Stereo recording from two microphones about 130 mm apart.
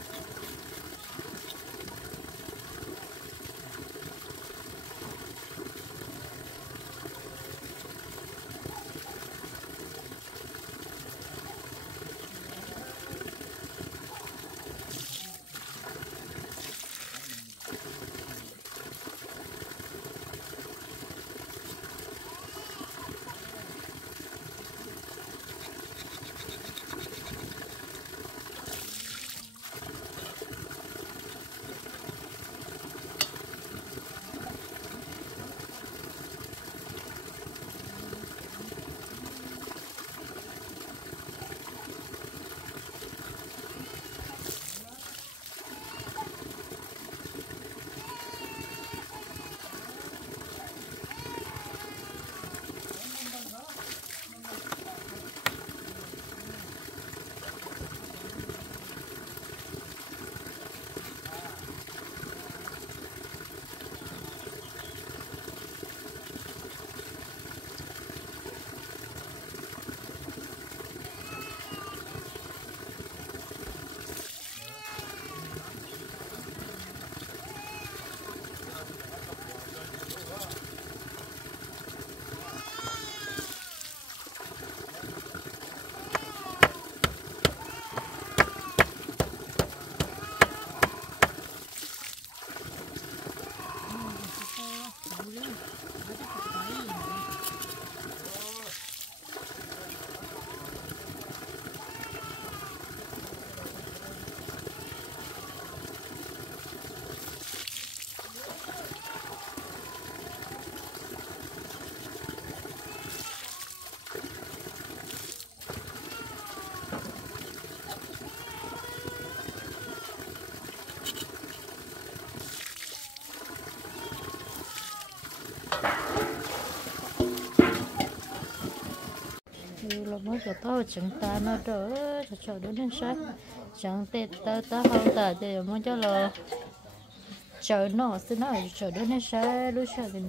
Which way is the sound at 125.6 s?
15° left (ahead or behind).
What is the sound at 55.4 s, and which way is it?
Pigeon, centre (ahead or behind).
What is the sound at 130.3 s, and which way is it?
A woman's voice, 10° right (ahead or behind).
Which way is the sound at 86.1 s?
5° left (ahead or behind).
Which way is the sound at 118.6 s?
35° left (ahead or behind).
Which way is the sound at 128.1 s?
30° left (ahead or behind).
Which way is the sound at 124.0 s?
35° left (ahead or behind).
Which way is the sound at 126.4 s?
25° left (ahead or behind).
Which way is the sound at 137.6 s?
5° right (ahead or behind).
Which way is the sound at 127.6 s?
15° left (ahead or behind).